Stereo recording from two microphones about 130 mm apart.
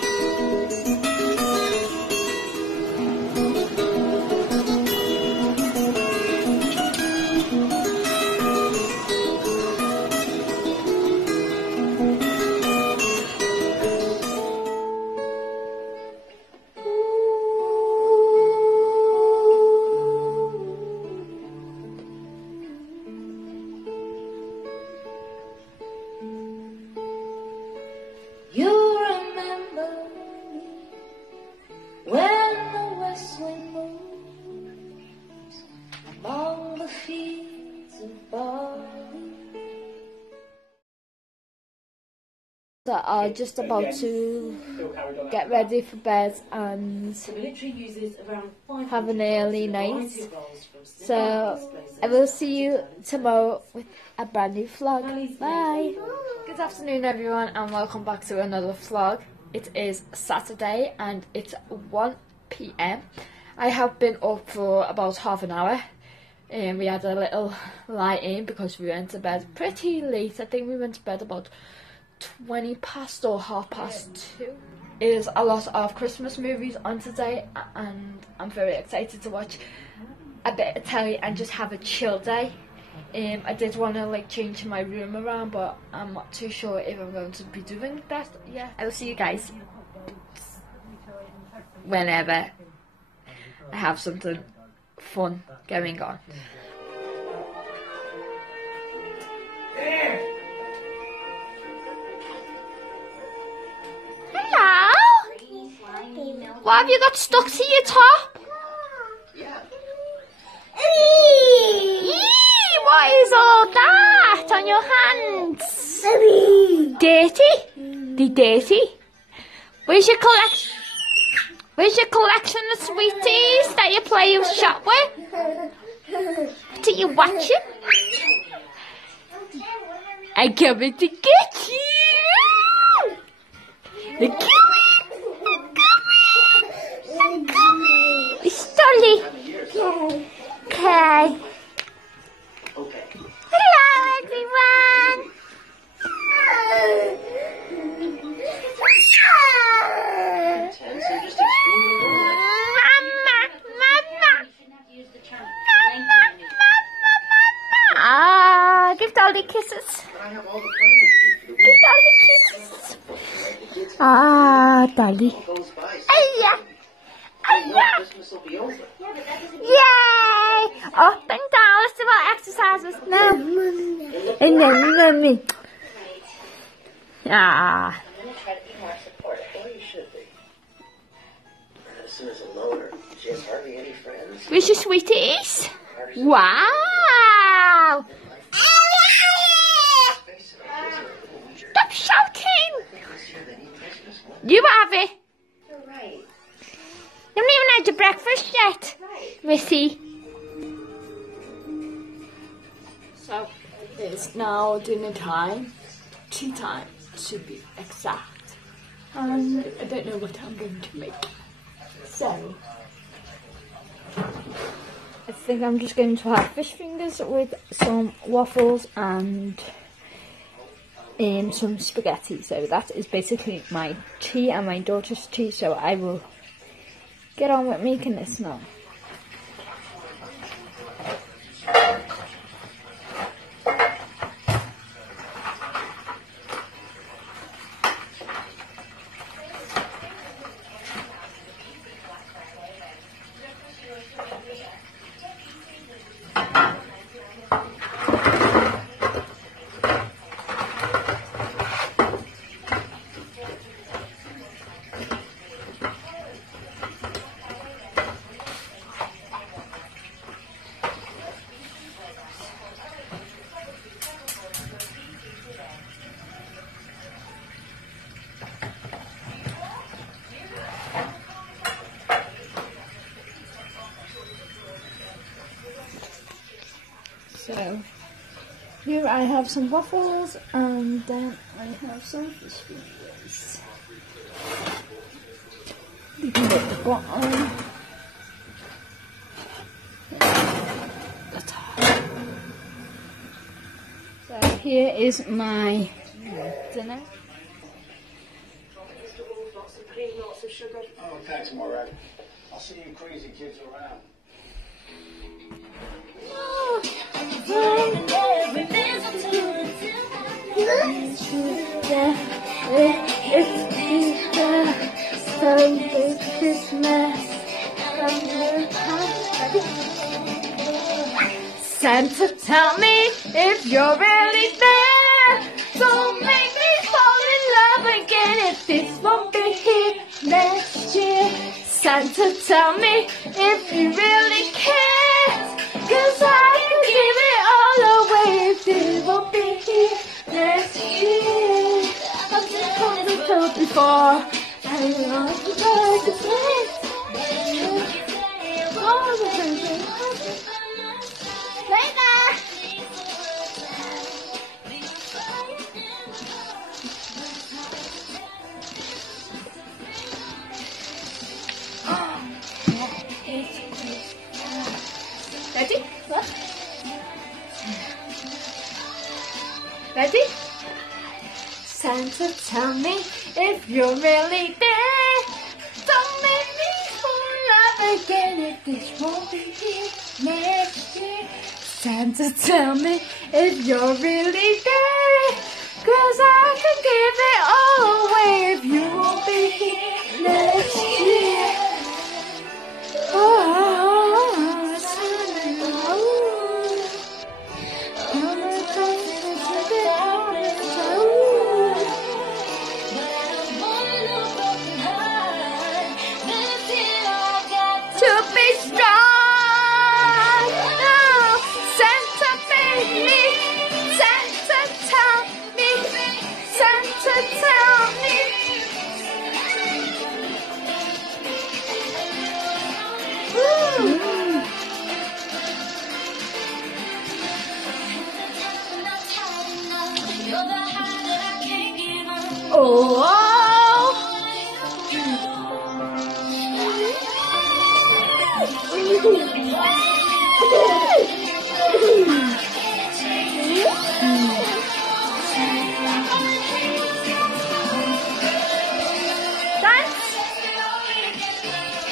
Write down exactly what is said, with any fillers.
That are just about to get ready for bed and have an early night. So I will see you tomorrow with a brand new vlog. Bye! Good afternoon everyone and welcome back to another vlog. It is Saturday and it's one p m I have been up for about half an hour and we had a little lie in because we went to bed pretty late. I think we went to bed about twenty past or half past two. There's a lot of Christmas movies on today and I'm very excited to watch a bit of telly and just have a chill day. Um, I did want to like change my room around but I'm not too sure if I'm going to be doing that yet. I will see you guys whenever I have something fun going on. What have you got stuck to your top? Yeah. Eee, what is all that on your hands? Dirty? They dirty? Where's your collection? Where's your collection of sweeties that you play with shop with? What are you watching? I'm coming to get you! I'm coming! Stolly. Okay. Hello, everyone. Mama, mama, ah, give Dolly kisses. Give Dolly kisses. Ah, Dolly. Hiya. Yay! Up and down. Let's do our exercises now. And then mommy. Ah. Where's your sweeties? Wow! Stop shouting! You have it. You haven't even had your breakfast yet, Missy. So, it's now dinner time, tea time to be exact. And I don't know what I'm going to make. So, I think I'm just going to have fish fingers with some waffles and um, some spaghetti. So that is basically my tea and my daughter's tea, so I will Get on with making this now. So, here I have some waffles, and then I have some fish fingers. You can get the bottom, the top. So here is my dinner. Vegetables, lots of cream, lots of sugar. Oh, okay, tomorrow. I'll see you crazy kids around. Santa, tell me if you're really there. Don't make me fall in love again if this won't be here next year. Santa, tell me if you really care, 'cause I can give it all away if this won't be here next year. I've just come to told before, I want to go to place. All the things. Later. Ready? What? Ready? Santa, tell me if you're really there. Don't make me fall in love again if this won't be here next year. Santa, tell me if you're really there, 'cause I can give it all away if you won't be here next year. Oh, Santa, oh, to be strong. Oh, Santa, baby, Santa, tell me, Santa, tell me. Ooh. Oh.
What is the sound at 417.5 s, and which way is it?
Music, centre (ahead or behind).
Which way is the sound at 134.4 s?
15° right (ahead or behind).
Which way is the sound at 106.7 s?
Centre (ahead or behind).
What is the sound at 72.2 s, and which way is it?
Speech, centre (ahead or behind).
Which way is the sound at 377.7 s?
Centre (ahead or behind).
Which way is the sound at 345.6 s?
Centre (ahead or behind).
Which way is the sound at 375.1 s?
Centre (ahead or behind).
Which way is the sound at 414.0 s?
25° right (ahead or behind).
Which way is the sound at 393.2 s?
30° right (ahead or behind).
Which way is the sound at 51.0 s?
Centre (ahead or behind).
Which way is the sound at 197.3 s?
5° left (ahead or behind).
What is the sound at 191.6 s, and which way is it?
Sneeze, centre (ahead or behind).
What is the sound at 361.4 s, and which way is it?
Music, centre (ahead or behind).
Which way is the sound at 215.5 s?
10° right (ahead or behind).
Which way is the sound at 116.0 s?
15° left (ahead or behind).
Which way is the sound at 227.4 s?
15° right (ahead or behind).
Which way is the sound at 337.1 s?
Centre (ahead or behind).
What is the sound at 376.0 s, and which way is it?
Music, centre (ahead or behind).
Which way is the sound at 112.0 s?
10° right (ahead or behind).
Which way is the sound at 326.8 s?
Centre (ahead or behind).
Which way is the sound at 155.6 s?
5° right (ahead or behind).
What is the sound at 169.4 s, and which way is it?
A child's voice, 20° left (ahead or behind).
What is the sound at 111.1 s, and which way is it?
Baby cry, 15° left (ahead or behind).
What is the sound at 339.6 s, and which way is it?
Child singing, centre (ahead or behind).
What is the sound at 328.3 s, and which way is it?
Music, centre (ahead or behind).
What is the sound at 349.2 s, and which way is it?
Speech, centre (ahead or behind).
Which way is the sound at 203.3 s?
Centre (ahead or behind).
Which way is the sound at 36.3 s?
Centre (ahead or behind).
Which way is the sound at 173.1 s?
25° left (ahead or behind).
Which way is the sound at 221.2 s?
10° right (ahead or behind).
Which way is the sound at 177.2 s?
10° left (ahead or behind).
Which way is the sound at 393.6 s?
15° right (ahead or behind).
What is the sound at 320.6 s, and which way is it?
Music, centre (ahead or behind).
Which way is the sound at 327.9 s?
15° left (ahead or behind).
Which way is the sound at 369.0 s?
Centre (ahead or behind).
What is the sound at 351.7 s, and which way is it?
Music, 30° right (ahead or behind).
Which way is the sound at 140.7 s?
Centre (ahead or behind).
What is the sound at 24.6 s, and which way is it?
Music, 15° right (ahead or behind).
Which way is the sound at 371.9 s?
Centre (ahead or behind).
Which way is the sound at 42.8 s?
Centre (ahead or behind).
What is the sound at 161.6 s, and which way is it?
Whistle, 5° left (ahead or behind).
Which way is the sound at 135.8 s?
Centre (ahead or behind).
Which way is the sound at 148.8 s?
25° left (ahead or behind).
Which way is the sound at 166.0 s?
30° left (ahead or behind).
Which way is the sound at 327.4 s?
25° left (ahead or behind).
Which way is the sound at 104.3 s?
Centre (ahead or behind).